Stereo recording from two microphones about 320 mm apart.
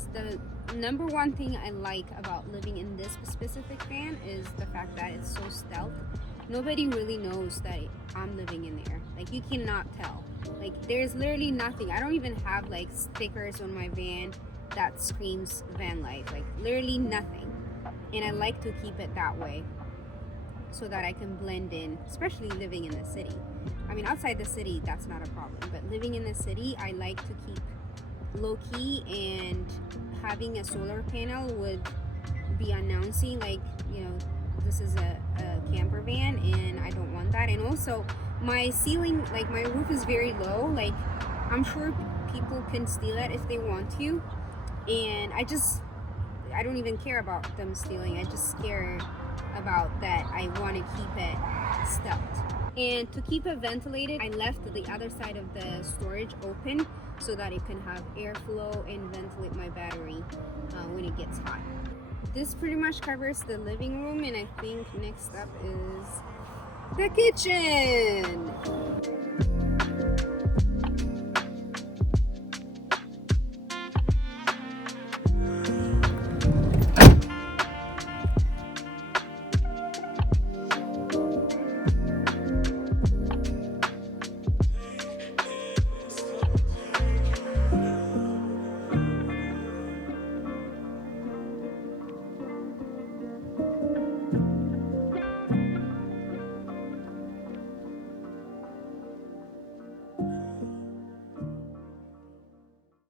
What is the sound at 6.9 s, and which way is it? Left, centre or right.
Speech, centre.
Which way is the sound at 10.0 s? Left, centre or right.
Centre.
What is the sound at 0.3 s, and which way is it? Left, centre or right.
Speech, centre.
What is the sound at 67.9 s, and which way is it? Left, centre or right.
Music, centre.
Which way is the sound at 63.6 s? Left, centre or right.
Left.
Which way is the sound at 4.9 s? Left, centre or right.
Centre.